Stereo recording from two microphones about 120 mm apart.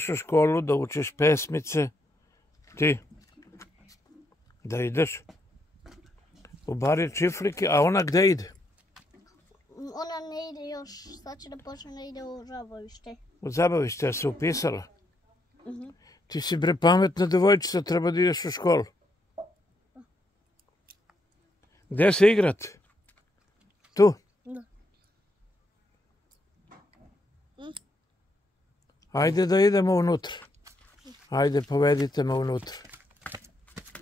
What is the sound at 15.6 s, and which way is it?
Speech, 10° left (ahead or behind).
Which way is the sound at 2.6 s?
20° left (ahead or behind).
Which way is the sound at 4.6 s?
20° left (ahead or behind).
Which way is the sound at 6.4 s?
25° left (ahead or behind).